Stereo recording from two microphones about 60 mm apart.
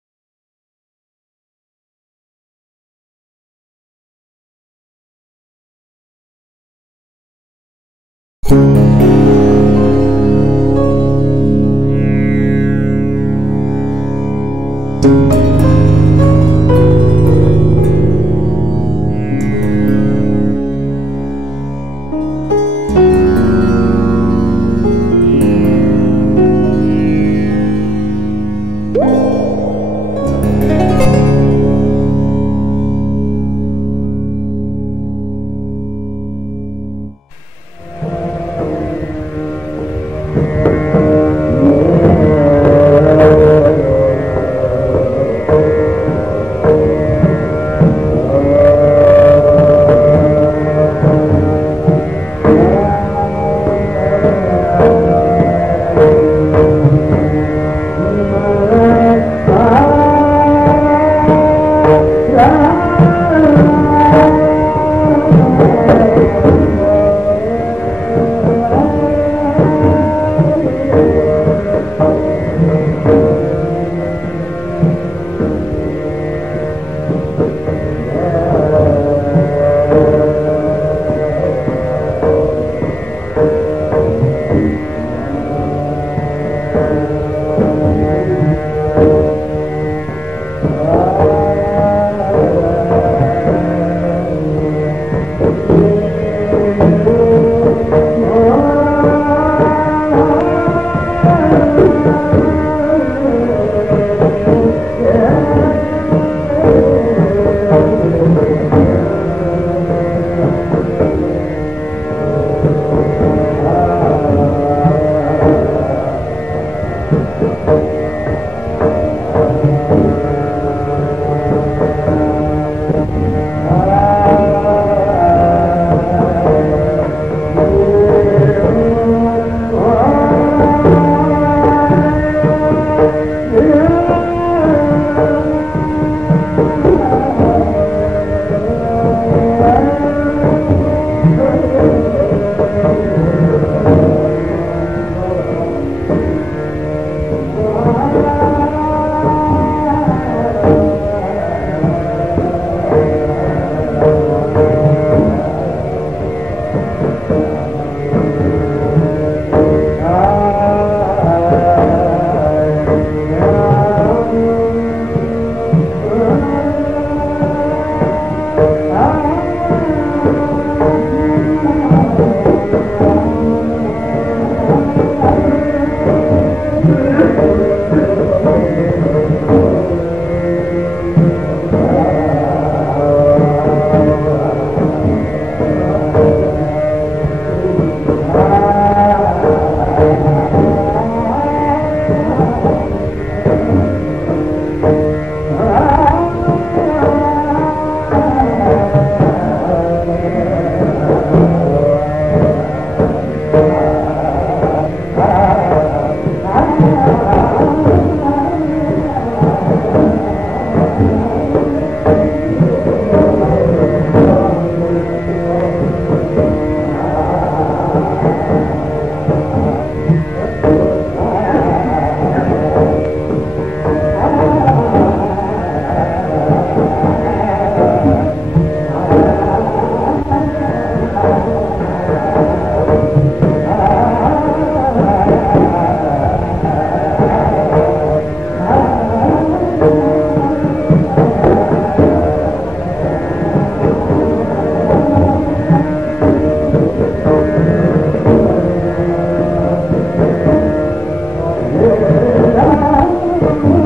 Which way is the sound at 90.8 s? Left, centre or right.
Left.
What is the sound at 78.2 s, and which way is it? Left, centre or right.
Music, left.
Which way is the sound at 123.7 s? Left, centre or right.
Left.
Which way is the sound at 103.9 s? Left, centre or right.
Left.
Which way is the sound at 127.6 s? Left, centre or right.
Left.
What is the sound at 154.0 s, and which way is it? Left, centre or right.
Music, left.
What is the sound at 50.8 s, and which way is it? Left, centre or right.
Foghorn, left.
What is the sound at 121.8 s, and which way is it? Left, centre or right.
Music, left.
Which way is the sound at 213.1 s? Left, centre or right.
Left.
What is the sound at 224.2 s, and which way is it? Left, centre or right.
Music, left.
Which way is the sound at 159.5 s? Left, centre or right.
Left.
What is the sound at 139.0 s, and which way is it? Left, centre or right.
Music, left.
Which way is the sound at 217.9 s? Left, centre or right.
Left.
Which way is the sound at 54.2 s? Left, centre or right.
Left.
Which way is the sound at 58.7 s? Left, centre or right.
Left.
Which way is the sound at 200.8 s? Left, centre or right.
Left.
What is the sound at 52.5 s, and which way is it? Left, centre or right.
Music, left.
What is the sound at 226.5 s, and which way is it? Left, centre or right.
Music, left.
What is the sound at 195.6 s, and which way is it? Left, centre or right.
Music, left.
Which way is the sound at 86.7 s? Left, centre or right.
Left.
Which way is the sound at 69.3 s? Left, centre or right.
Left.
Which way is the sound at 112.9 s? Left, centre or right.
Left.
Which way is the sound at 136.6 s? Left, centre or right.
Left.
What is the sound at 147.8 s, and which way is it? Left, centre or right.
Music, left.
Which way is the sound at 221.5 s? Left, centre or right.
Left.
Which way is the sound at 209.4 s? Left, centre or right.
Left.